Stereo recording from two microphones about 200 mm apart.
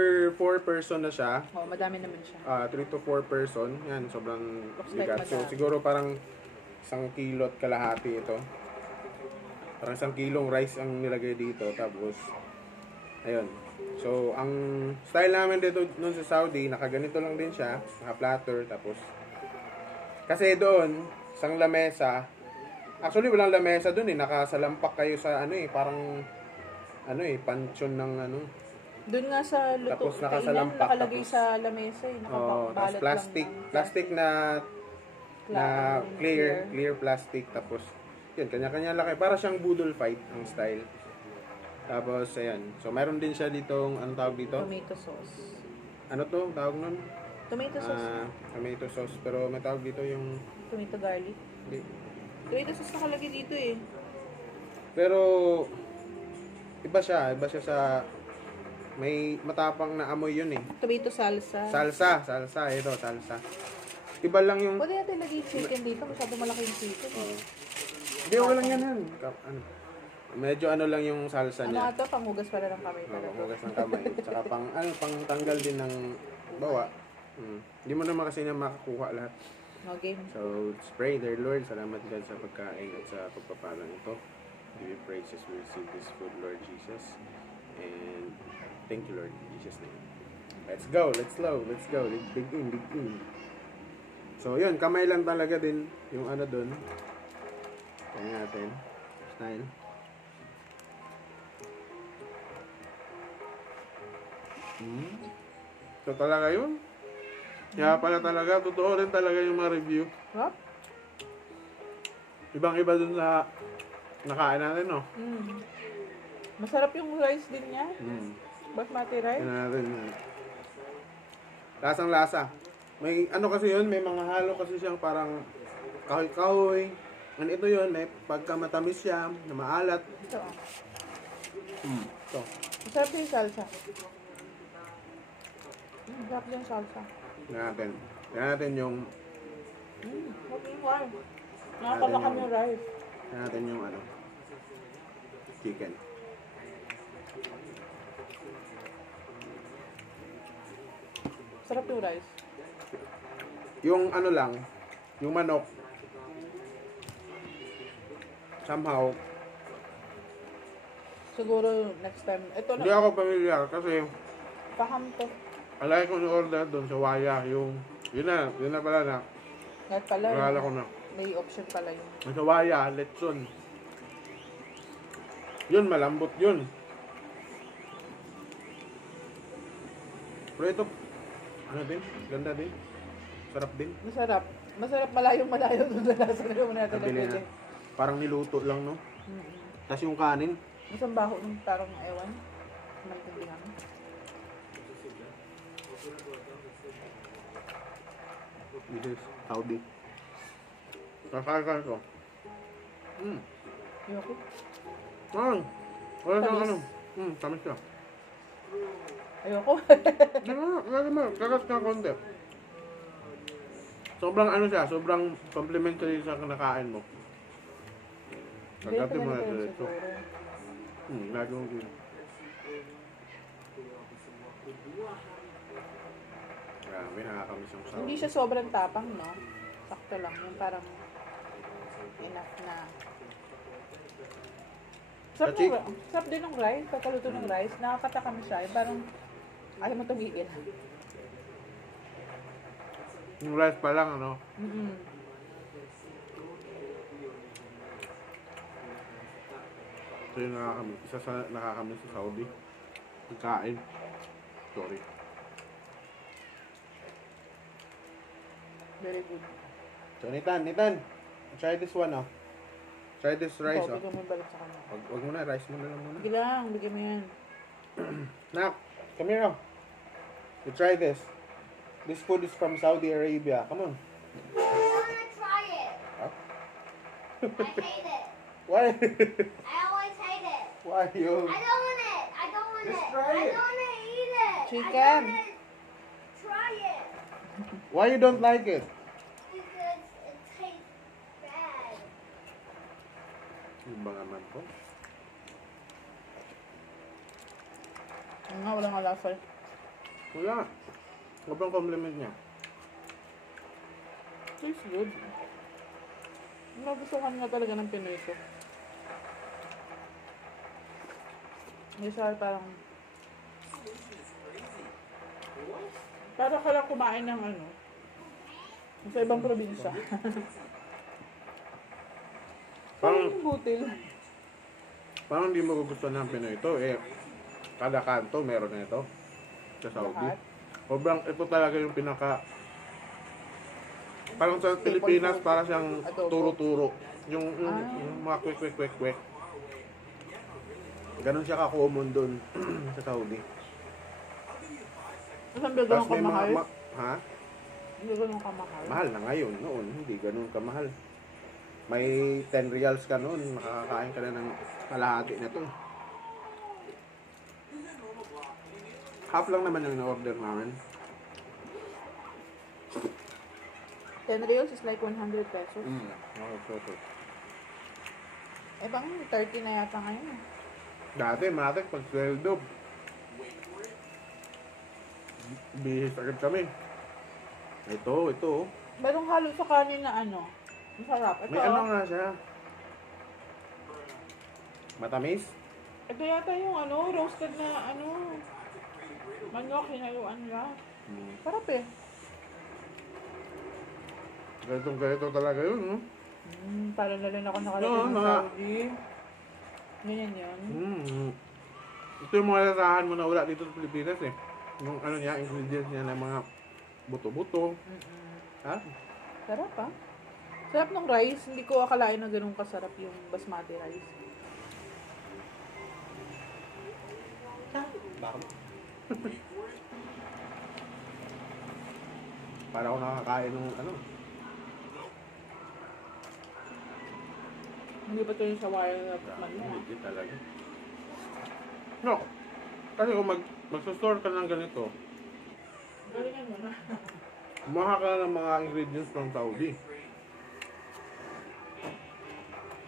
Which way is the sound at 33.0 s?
10° right (ahead or behind).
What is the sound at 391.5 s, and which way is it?
Speech, 20° left (ahead or behind).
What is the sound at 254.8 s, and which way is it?
A man's voice, 10° right (ahead or behind).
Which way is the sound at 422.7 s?
15° right (ahead or behind).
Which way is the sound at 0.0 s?
10° right (ahead or behind).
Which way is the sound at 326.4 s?
5° right (ahead or behind).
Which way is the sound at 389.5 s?
30° left (ahead or behind).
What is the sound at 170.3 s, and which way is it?
A man's voice, 10° right (ahead or behind).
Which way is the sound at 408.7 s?
10° right (ahead or behind).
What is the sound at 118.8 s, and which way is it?
A woman's voice, 20° left (ahead or behind).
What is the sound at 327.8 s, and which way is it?
A man's voice, 5° right (ahead or behind).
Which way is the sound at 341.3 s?
10° right (ahead or behind).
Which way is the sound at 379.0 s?
15° left (ahead or behind).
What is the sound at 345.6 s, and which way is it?
Speech, 10° left (ahead or behind).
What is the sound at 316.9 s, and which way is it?
Speech, 30° left (ahead or behind).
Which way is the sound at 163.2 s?
5° right (ahead or behind).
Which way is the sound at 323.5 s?
20° left (ahead or behind).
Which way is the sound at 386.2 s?
30° left (ahead or behind).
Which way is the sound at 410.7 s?
20° left (ahead or behind).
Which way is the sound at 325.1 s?
10° right (ahead or behind).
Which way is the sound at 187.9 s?
15° right (ahead or behind).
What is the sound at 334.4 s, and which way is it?
Speech, 10° right (ahead or behind).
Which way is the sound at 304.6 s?
25° left (ahead or behind).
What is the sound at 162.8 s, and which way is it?
Speech, 5° right (ahead or behind).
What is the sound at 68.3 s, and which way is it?
Speech, 10° right (ahead or behind).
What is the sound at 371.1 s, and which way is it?
A man's voice, 10° right (ahead or behind).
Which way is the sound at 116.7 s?
20° left (ahead or behind).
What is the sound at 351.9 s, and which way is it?
A man's voice, 15° right (ahead or behind).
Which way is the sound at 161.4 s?
20° left (ahead or behind).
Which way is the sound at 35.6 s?
10° right (ahead or behind).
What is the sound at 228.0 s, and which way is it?
A woman's voice, 15° left (ahead or behind).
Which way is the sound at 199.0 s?
Centre (ahead or behind).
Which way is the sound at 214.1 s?
5° right (ahead or behind).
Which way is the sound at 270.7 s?
5° right (ahead or behind).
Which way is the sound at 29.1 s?
20° left (ahead or behind).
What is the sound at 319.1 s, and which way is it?
Speech, 20° left (ahead or behind).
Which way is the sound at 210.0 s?
20° left (ahead or behind).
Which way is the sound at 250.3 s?
5° right (ahead or behind).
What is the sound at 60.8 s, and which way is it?
A woman's voice, 30° left (ahead or behind).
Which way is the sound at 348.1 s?
15° left (ahead or behind).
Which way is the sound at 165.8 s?
5° right (ahead or behind).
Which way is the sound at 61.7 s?
5° right (ahead or behind).